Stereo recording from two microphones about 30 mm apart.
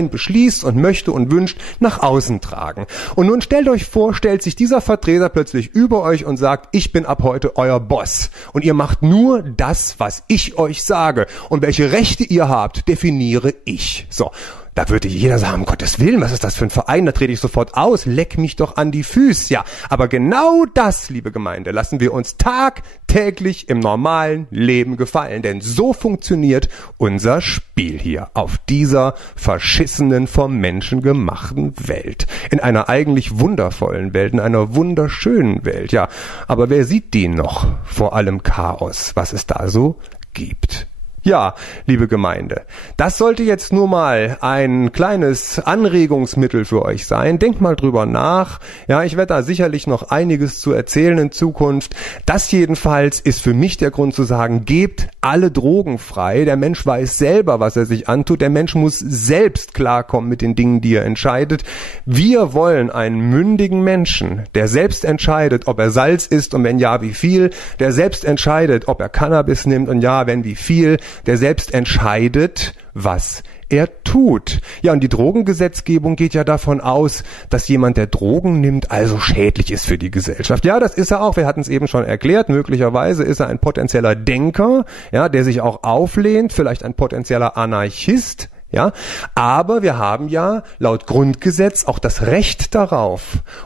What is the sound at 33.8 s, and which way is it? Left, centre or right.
Speech, right.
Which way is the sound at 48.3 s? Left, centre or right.
Right.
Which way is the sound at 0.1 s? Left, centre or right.
Right.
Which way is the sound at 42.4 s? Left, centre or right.
Centre.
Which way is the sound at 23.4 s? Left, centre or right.
Right.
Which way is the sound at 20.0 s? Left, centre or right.
Centre.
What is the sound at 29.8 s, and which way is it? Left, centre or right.
Speech, right.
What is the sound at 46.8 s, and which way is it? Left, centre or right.
Speech, right.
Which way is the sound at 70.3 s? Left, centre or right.
Right.